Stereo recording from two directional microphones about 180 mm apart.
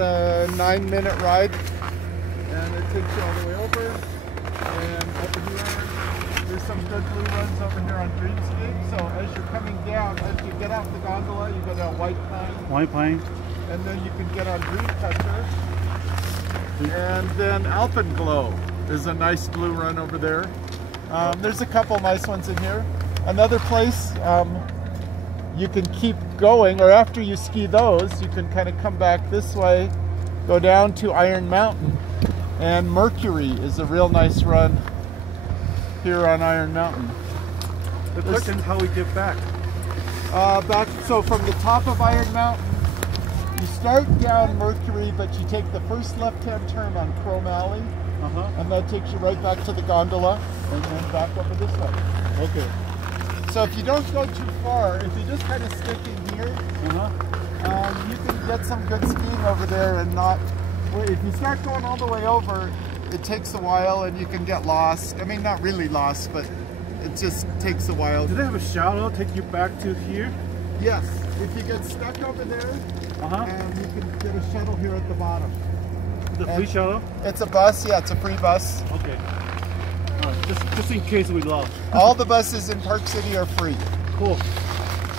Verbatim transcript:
A nine minute ride, and it takes you all the way over. And over here, there's some good blue runs over here on Dreamscape. So as you're coming down, as you get off the gondola, you go down White Pine. White Pine. And then you can get on Dreamcatcher. And then Alpenglow is a nice blue run over there. Um, there's a couple nice ones in here. Another place. Um, You can keep going, or after you ski those, you can kind of come back this way, go down to Iron Mountain, and Mercury is a real nice run here on Iron Mountain. The question is how we get back. Uh, back. So from the top of Iron Mountain, you start down Mercury, but you take the first left-hand turn on Chrome Alley, uh-huh. and that takes you right back to the gondola, and then back over this way. Okay. So if you don't go too far, if you just kind of stick in here, uh-huh. um, you can get some good skiing over there and not, if you start going all the way over, it takes a while and you can get lost. I mean, not really lost, but it just takes a while. Do they have a shallow take you back to here? Yes. If you get stuck over there, uh-huh. um, you can get a shuttle here at the bottom. The free shuttle? It's a bus, yeah, it's a free bus. Okay. All right, just, just in case we lost. All the buses in Park City are free. Cool.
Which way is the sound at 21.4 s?
20° left (ahead or behind).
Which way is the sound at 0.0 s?
55° left (ahead or behind).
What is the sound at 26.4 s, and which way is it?
Speech, 25° left (ahead or behind).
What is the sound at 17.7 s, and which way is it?
Speech, 35° left (ahead or behind).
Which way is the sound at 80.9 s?
50° right (ahead or behind).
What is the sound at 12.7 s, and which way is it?
Speech, 50° right (ahead or behind).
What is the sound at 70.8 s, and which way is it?
Speech, 55° left (ahead or behind).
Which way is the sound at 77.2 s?
20° left (ahead or behind).